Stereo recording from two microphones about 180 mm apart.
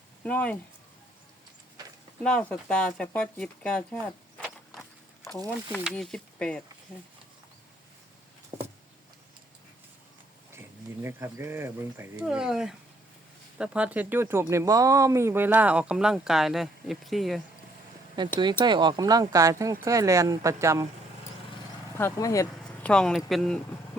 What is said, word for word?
น้อยเล่าสตาร์เฉพาะจิตกาชาติของวันที่ยี่สิบแปดเห็นยินนะครับเด้อเบิ่งไปเรื่อยๆแต่พัดเฮ็ด YouTube นี่บ่มีเวลาออกกำลังกายเลย เอฟ ซี เอ้ยแม่ตุ้ยเคยออกกำลังกายทั้งเคยแล่นประจำพักมาเฮ็ดช่องนี่เป็น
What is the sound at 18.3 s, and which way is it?
Speech, 25° right (ahead or behind).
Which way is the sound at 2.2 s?
5° left (ahead or behind).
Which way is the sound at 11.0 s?
15° right (ahead or behind).